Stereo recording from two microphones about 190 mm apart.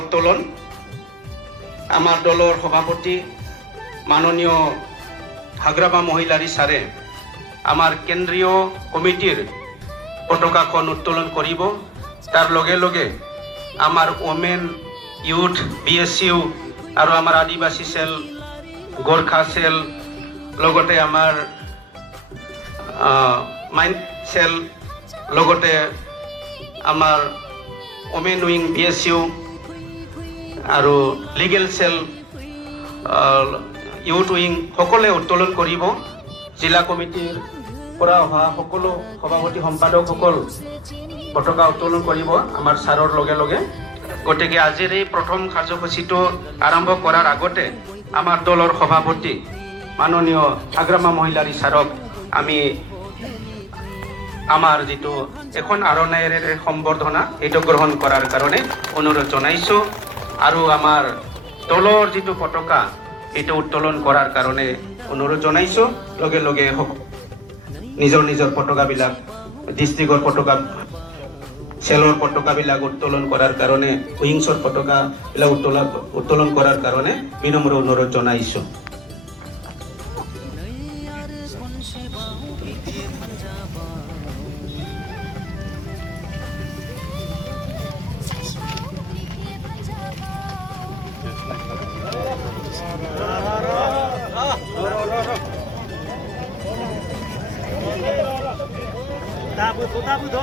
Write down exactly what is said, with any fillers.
উত্তোলন আমার দলৰ সভাপতি মাননীয় হাগ্রাবা মহিলাৰী ছাৰে আমাৰ কেন্দ্ৰীয় কমিটিৰ পতাকাখন উত্তোলন কৰিব। তাৰ লগে লগে আমাৰ women youth B S U আৰু আমাৰ আদিবাসী সেল গোৰ্খা সেল লগতে আমাৰ মাইন সেল লগতে আমাৰ women wing B S U আৰু লিগেল সেল ইউথ উইং সকলে উত্তোলন কৰিব। জিলা কমিটিৰ পৰা অহা সকলো সভাপতি সম্পাদকসকল পতাকা উত্তোলন কৰিব আমাৰ ছাৰৰ লগে লগে। গতিকে আজিৰ এই প্ৰথম কাৰ্যসূচীটো আৰম্ভ কৰাৰ আগতে আমাৰ দলৰ সভাপতি মাননীয় হাগ্রামা মহিলাৰী ছাৰক আমি আমাৰ যিটো এখন আৰণায়েৰে সম্বৰ্ধনা এইটো গ্ৰহণ কৰাৰ কাৰণে অনুৰোধ জনাইছোঁ আৰু আমাৰ দলৰ যিটো পতাকা এইটো উত্তোলন কৰাৰ কাৰণে অনুৰোধ জনাইছোঁ। লগে লগে নিজৰ নিজৰ পতাকাবিলাক ডিষ্ট্ৰিক্টৰ পতাকা সেলৰ পতাকাবিলাক উত্তোলন কৰাৰ কাৰণে উইংছৰ পতাকাবিলাক উত্তোলন উত্তোলন কৰাৰ কাৰণে বিনম্ৰ অনুৰোধ জনাইছোঁ।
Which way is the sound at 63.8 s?
20° left (ahead or behind).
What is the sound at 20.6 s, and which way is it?
Speech, 40° left (ahead or behind).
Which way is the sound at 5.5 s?
55° left (ahead or behind).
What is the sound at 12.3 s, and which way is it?
A man's voice, 25° left (ahead or behind).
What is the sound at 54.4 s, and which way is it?
A man's voice, 25° left (ahead or behind).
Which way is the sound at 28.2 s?
35° left (ahead or behind).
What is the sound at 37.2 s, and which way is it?
Speech, centre (ahead or behind).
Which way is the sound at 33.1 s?
40° left (ahead or behind).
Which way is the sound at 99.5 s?
10° right (ahead or behind).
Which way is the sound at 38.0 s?
40° left (ahead or behind).